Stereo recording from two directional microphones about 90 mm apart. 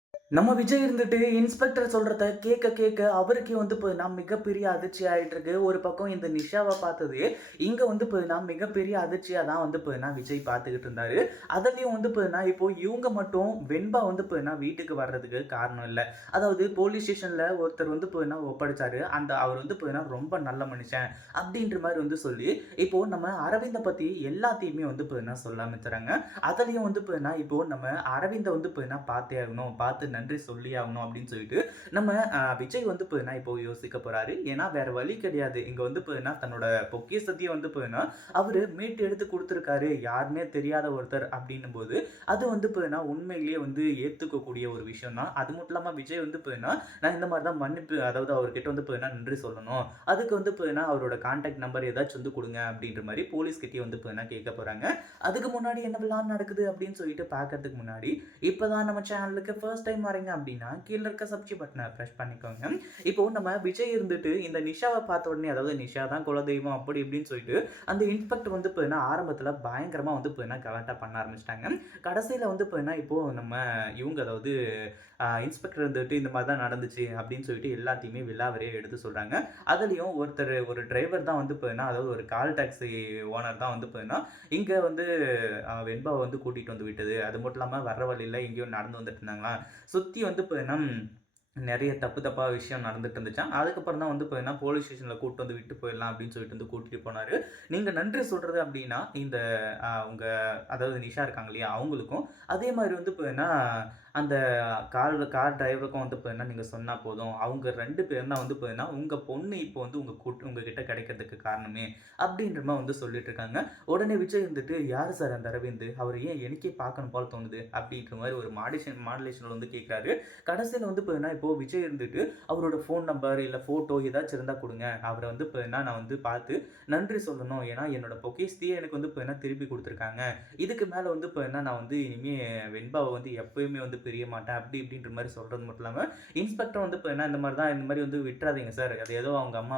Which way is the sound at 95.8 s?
40° right (ahead or behind).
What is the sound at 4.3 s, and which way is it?
Speech, 35° right (ahead or behind).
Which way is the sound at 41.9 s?
50° right (ahead or behind).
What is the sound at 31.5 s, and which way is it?
Speech, 40° right (ahead or behind).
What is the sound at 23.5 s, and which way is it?
Speech, 40° right (ahead or behind).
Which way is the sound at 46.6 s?
45° right (ahead or behind).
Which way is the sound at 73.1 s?
35° right (ahead or behind).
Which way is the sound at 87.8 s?
15° right (ahead or behind).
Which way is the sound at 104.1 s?
40° right (ahead or behind).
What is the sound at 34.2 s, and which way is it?
Speech, 45° right (ahead or behind).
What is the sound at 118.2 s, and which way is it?
Speech, 40° right (ahead or behind).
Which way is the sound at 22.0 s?
40° right (ahead or behind).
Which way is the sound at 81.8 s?
45° right (ahead or behind).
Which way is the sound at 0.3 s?
35° right (ahead or behind).